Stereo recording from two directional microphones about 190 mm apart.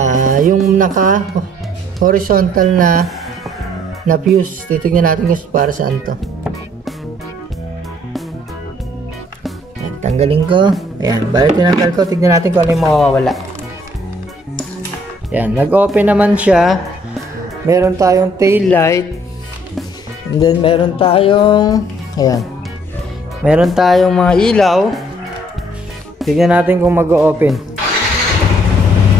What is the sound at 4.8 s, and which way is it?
Speech, 45° right (ahead or behind).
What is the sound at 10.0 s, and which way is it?
Speech, 35° right (ahead or behind).